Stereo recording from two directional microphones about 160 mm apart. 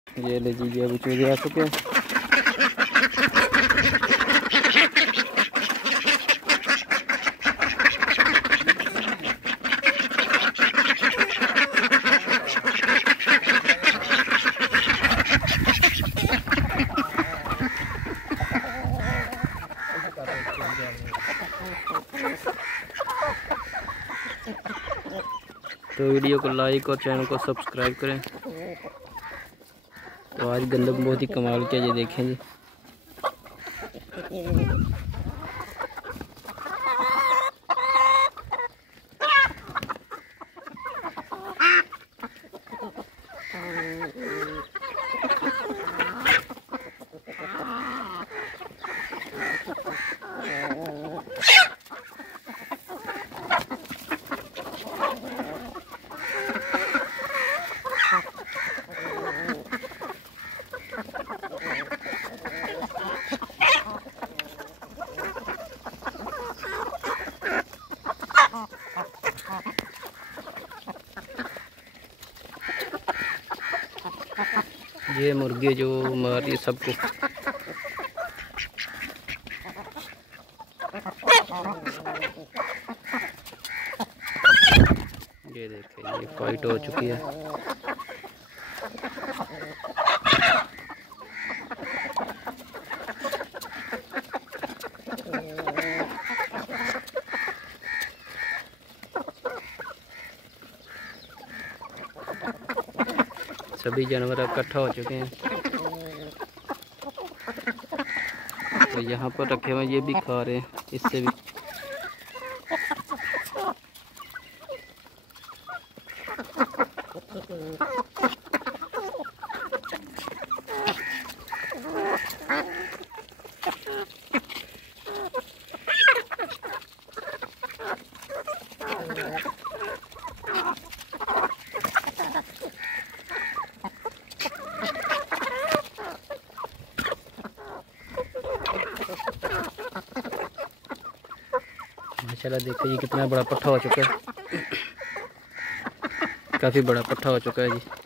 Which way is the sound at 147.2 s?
15° right (ahead or behind).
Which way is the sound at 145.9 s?
5° right (ahead or behind).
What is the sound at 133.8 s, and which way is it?
Chicken, 40° right (ahead or behind).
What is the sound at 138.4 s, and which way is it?
Chicken, 35° right (ahead or behind).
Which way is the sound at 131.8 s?
70° right (ahead or behind).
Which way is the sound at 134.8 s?
5° left (ahead or behind).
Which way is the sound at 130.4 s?
35° left (ahead or behind).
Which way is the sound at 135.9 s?
5° right (ahead or behind).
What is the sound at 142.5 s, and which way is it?
Speech, 5° right (ahead or behind).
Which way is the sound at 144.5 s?
15° right (ahead or behind).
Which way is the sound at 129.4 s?
20° left (ahead or behind).